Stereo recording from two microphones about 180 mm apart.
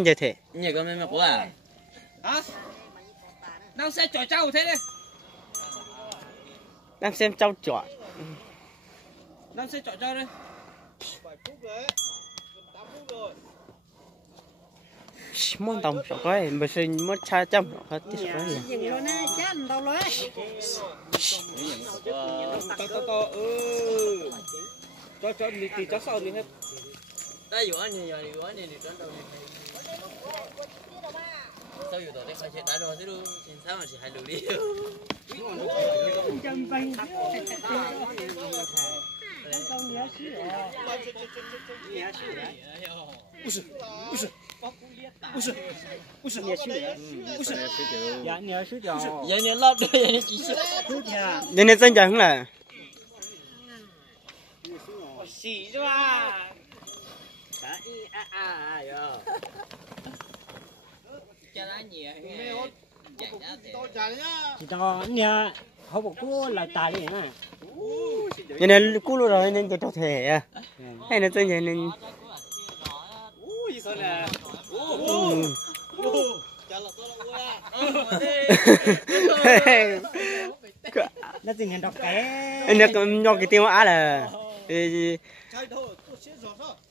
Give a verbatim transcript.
Vậy thế. Nhiều con mẹ quá à? Hả? Đang xem trò trâu thế đây. Đang xem trâu trò. Đang xem trò trâu đây. bảy phút rồi. tám phút rồi. Món tôm trò coi, mình xin mất cha chăm hết tí rồi. Dừng rồi nè, chán đâu rồi. To to to ừ. Cho cho đi tí cho sau đi hết. Đâyอยู่อันนี้อยู่อันนี้นี่ต้นตรงนี้saoอยู่ตัวเด็กเขาเช็ดตาดูสิดูสินซ้ำมันสิให้ดูดิจำเป็นต้องเนี้ยชื่อเนี้ยชื่อ不是不是不是不是เนี้ยชื่อ不是呀เนี้ยชื่อ叫呀เนี้ยรอบด้วย呀เนี้ย几次呀เนี้ย真讲了洗是吧一啊啊哟！叫他你，没有，知道你好不过来打脸啊！你那咕噜了，你就做铁啊？还能真人呢？哦，一说呢，哦，哦，加了多了我呀！那真人多该？那个鸟给电话了，呃。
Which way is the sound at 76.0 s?
65° right (ahead or behind).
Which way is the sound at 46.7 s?
40° right (ahead or behind).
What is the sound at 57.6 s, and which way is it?
Speech, 55° left (ahead or behind).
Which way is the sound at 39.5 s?
60° left (ahead or behind).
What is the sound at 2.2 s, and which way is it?
Wind chime, 55° left (ahead or behind).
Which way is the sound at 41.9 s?
60° right (ahead or behind).